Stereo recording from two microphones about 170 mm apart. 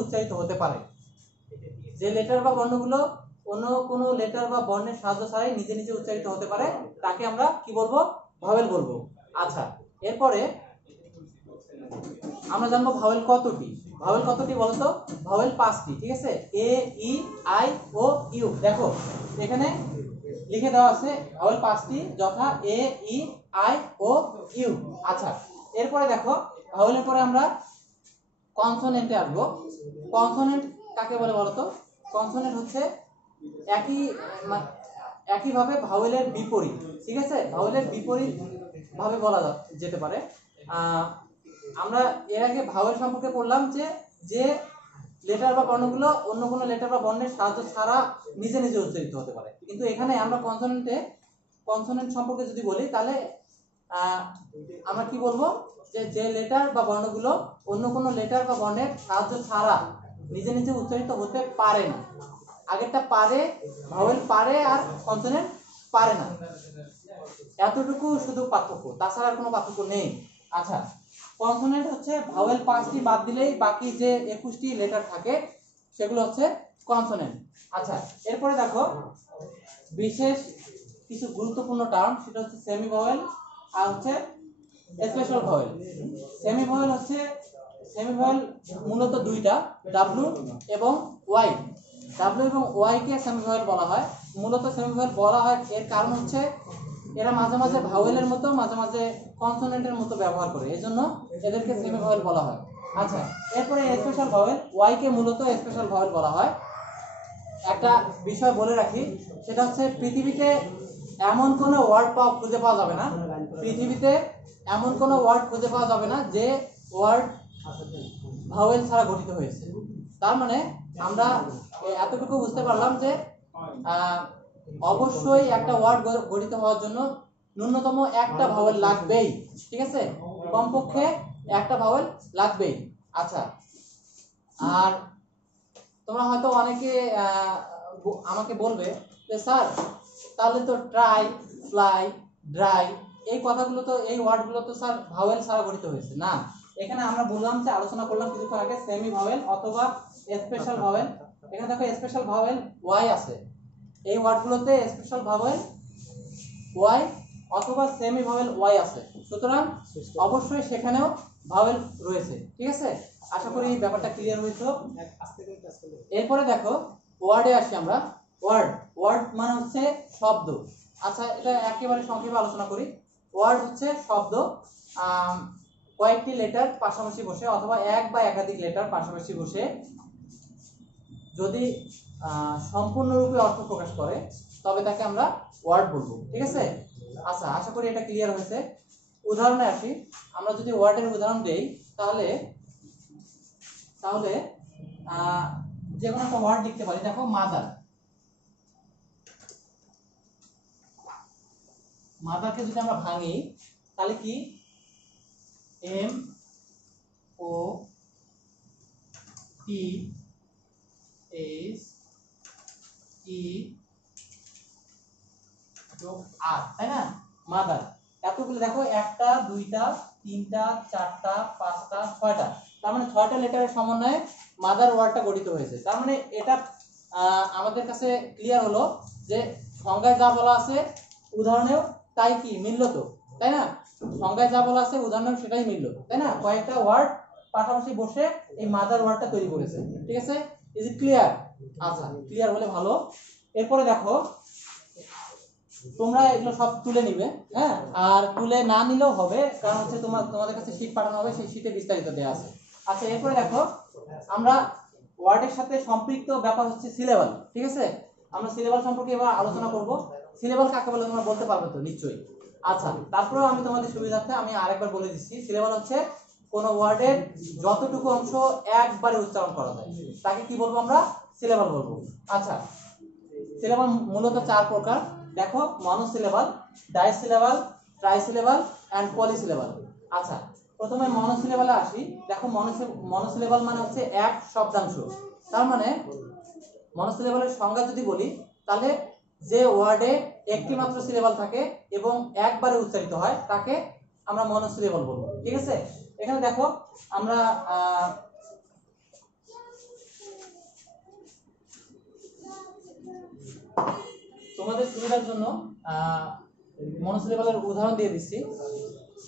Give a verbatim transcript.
উচ্চারিত হতে পারে। যে লেটার বা বর্ণগুলো অন্য কোনো লেটার বা বর্ণের সাহায্য ছাড়াই নিজে নিজে উচ্চারিত হতে পারে তাকে আমরা কি বলবো? ভাওয়েল বলবো। আচ্ছা, এরপরে আমরা জানবো ভাওয়েল কতটি। ভাওয়েল কতটি বলতো? ভাওয়েল পাঁচটি। ঠিক আছে, এ, ই, আই ও ইউ। দেখো এখানে লিখে দেওয়া আছে ভাওয়েল পাঁচটি, যথা এ, ই, আই ও ইউ। আচ্ছা, এরপরে দেখো ভাওয়েলের পরে আমরা কনসোনেন্টে আসবো। কনসোনেন্ট কাকে বলে বলতো? কনসোনেন্ট হচ্ছে একই একইভাবে ভাওয়েলের বিপরীত। ঠিক আছে, ভাওয়েলের বিপরীত ভাবে বলা যেতে পারে। আমরা এর আগে ভাওয়েল সম্পর্কে পড়লাম যে যে লেটার বা বর্ণগুলো অন্য কোনো লেটার বা বর্ণের সাহায্য ছাড়া নিজে নিজে উচ্চারিত হতে পারে। কিন্তু এখানে আমরা কনসোনেন্টে কনসোনেন্ট সম্পর্কে যদি বলি তাহলে আমরা কি বলবো? যে যে লেটার বা বর্ণগুলো অন্য কোনো লেটার বা বর্ণের সাহায্য ছাড়া নিজে নিজে উচ্চারিত হতে পারে না। আগেরটা পারে, ভাওয়েল পারে, আর কনসোনেন্ট পারে না। এতটুকু শুধু পার্থক্য, তাছাড়া কোনো পার্থক্য নেই। আচ্ছা, কনসোনেন্ট হচ্ছে ভাওয়েল পাঁচটি বাদ দিলেই বাকি যে একুশটি লেটার থাকে সেগুলো হচ্ছে কনসোনেন্ট। আচ্ছা, এরপরে দেখো বিশেষ কিছু গুরুত্বপূর্ণ টার্ম, সেটা হচ্ছে সেমি ভাওয়েল আর হচ্ছে স্পেশাল ভাওয়েল। সেমি ভাওয়েল হচ্ছে সেমি ভাওয়েল মূলত দুইটা, ডাব্লিউ এবং ওয়াই। ডাব্লিউ এবং ওয়াই কে সেমি ভাওয়েল বলা হয়। মূলত সেমি ভাওয়েল বলা হয় এর কারণ হচ্ছে এরা মাঝে মাঝে ভাওয়েলের মতো মাঝে মাঝে কনসোনেন্টের মতো ব্যবহার করে, এজন্য এদেরকে সেমি ভাওয়েল বলা হয়। আচ্ছা, এরপরে স্পেশাল ভাওয়েল। ওয়াই কে মূলত স্পেশাল ভাওয়েল বলা হয়। একটা বিষয় বলে রাখি, সেটা হচ্ছে পৃথিবীতে এমন কোনো ওয়ার্ড পাওয়া খুঁজে পাওয়া যাবে না পৃথিবীতে এমন কোনো ওয়ার্ড খুঁজে পাওয়া যাবে না যে ওয়ার্ড ভাওয়েল ছাড়া গঠিত হয়েছে। তার মানে আমরা এতটুকু বুঝতে পারলাম যে অবশ্যই একটা ওয়ার্ড গঠিত হওয়ার জন্য ন্যূনতম একটা ভাওয়েল লাগবেই। ঠিক আছে, কমপক্ষে একটা ভাওয়েল লাগবেই। আচ্ছা, আর তোমরা হয়তো অনেকে আমাকে বলবে যে স্যার তাহলে তো ট্রাই, ফ্লাই, ড্রাই এই কথাগুলো তো এই ওয়ার্ডগুলো তো স্যার ভাওয়েল ছাড়া গঠিত হয়েছে না। এখানে আমরা বললাম যে আলোচনা করলাম কিছুক্ষণ আগে সেমি ভাওয়েল অথবা স্পেশাল ভাওয়েল। এখানে দেখো স্পেশাল ভাওয়েল ওয়াই আছে, এই ওয়ার্ডগুলোতে স্পেশাল ভাওয়েল ওয়াই অথবা সেমি ভাওয়েল ওয়াই আছে, সুতরাং অবশ্যই সেখানেও ভাওয়েল রয়েছে। ঠিক আছে, আশা করি এই ব্যাপারটা ক্লিয়ার হয়েছে। এরপরে দেখো ওয়ার্ডে আসি আমরা। ওয়ার্ড ওয়ার্ড মানে হচ্ছে শব্দ। আচ্ছা, এটা একেবারে সংক্ষেপে আলোচনা করি। ওয়ার্ড হচ্ছে শব্দ, কয়েকটি লেটার পাশাপাশি বসে অথবা এক বা একাধিক লেটার পাশাপাশি বসে যদি সম্পূর্ণরূপে অর্থ প্রকাশ করে তবে তাকে আমরা ওয়ার্ড বলবো। ঠিক আছে, আচ্ছা আশা করি এটা ক্লিয়ার হয়েছে। উদাহরণে আসি, আমরা যদি ওয়ার্ডের উদাহরণ দেই তাহলে তাহলে যে কোনো একটা ওয়ার্ড লিখতে পারি। দেখো মাদার, মাদারকে যদি আমরা ভাঙি তাহলে কি M O T S E আর, তাই না? মাদার এতগুলো দেখো, একটা দুইটা তিনটা চারটা পাঁচটা ছয়টা, তার মানে ছয়টা লেটারের সমন্বয়ে মাদার ওয়ার্ডটা গঠিত হয়েছে। তার মানে এটা আমাদের কাছে ক্লিয়ার হলো যে সংজ্ঞায় যা বলা আছে উদাহরণেও তাই কি মিলল তো, তাই না? সংজ্ঞায় যা বলা আছে উদাহরণেও সেটাই মিলল, তাই না? কয়েকটা ওয়ার্ড পাশাপাশি বসে এই মাদার ওয়ার্ডটা তৈরি করেছে। ঠিক আছে, ইজ ইট ক্লিয়ার? আচ্ছা, ক্লিয়ার হলে ভালো। এরপরে দেখো তোমরা এগুলো সব তুলে নিবে, হ্যাঁ, আর তুলে না নিলেও হবে, কারণ হচ্ছে তোমার তোমাদের কাছে শীট পাঠানো হবে, সেই শীটে বিস্তারিত দেওয়া আছে। আচ্ছা, এরপরে দেখো আমরা ওয়ার্ডের সাথে সম্পৃক্ত ব্যাপার হচ্ছে সিলেবাল। ঠিক আছে, আমরা সিলেবাল সম্পর্কে এবার আলোচনা করব। সিলেবাল কাকে বলে তোমরা বলতে পারবে তো নিশ্চয়ই। আচ্ছা, তারপরেও আমি তোমাদের সুবিধার্থে আমি আরেকবার বলে দিচ্ছি। সিলেবাল হচ্ছে কোন ওয়ার্ডের যতটুকু অংশ একবারে উচ্চারণ করা যায় তাকে কি বলবো আমরা? সিলেবাল বলবো। আচ্ছা, সিলেবাল মূলত চার প্রকার। দেখো মনোসিলেবাল, ডাইসিলেবাল, ট্রাইসিলেবাল এন্ড পলিসিলেবাল। আচ্ছা, প্রথমে মনোসিলেবালে আসি। দেখো মনোসিলেবাল মানে হচ্ছে এক শব্দাংশ। তার মানে মনোসিলেবালের সংজ্ঞা যদি বলি তাহলে যে ওয়ার্ডে একটি মাত্র সিলেবাল থাকে এবং একবারে উচ্চারিত হয় তাকে আমরা মনোসিলেবাল বলবো। ঠিক আছে, এখানে দেখো আমরা তোমাদের সুবিধার জন্য মনোসিলেবালের উদাহরণ দিয়ে দিচ্ছি।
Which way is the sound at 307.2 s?
10° right (ahead or behind).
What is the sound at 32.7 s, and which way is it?
A woman's voice, 15° right (ahead or behind).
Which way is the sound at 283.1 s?
20° right (ahead or behind).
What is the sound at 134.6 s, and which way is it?
Speech, 25° right (ahead or behind).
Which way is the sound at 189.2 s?
15° right (ahead or behind).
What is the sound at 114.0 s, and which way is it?
A man's voice, 25° right (ahead or behind).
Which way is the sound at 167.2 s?
25° right (ahead or behind).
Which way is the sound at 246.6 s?
30° right (ahead or behind).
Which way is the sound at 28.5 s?
25° right (ahead or behind).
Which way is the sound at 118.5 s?
25° right (ahead or behind).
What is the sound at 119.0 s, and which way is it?
A man's voice, 25° right (ahead or behind).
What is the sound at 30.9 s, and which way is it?
Speech, 25° right (ahead or behind).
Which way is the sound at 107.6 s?
30° right (ahead or behind).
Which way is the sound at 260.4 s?
20° right (ahead or behind).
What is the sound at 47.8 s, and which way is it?
A man's voice, 20° right (ahead or behind).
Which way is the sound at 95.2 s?
30° right (ahead or behind).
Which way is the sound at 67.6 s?
15° right (ahead or behind).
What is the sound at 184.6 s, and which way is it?
Speech, 25° right (ahead or behind).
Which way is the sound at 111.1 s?
20° right (ahead or behind).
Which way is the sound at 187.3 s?
20° right (ahead or behind).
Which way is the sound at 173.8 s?
20° right (ahead or behind).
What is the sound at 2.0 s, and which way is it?
A man's voice, 15° right (ahead or behind).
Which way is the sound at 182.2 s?
20° right (ahead or behind).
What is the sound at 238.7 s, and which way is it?
A woman's voice, 20° right (ahead or behind).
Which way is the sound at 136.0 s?
25° right (ahead or behind).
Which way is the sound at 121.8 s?
25° right (ahead or behind).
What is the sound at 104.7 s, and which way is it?
A man's voice, 30° right (ahead or behind).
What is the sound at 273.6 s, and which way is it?
A man's voice, 25° right (ahead or behind).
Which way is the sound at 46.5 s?
20° right (ahead or behind).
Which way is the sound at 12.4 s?
15° right (ahead or behind).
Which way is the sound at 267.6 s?
20° right (ahead or behind).